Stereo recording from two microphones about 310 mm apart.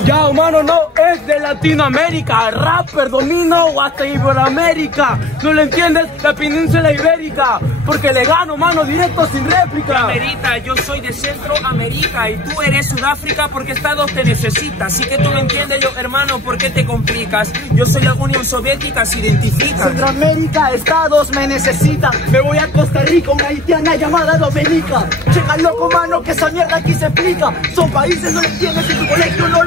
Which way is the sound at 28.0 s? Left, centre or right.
Left.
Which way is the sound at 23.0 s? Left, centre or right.
Left.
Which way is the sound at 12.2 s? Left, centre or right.
Centre.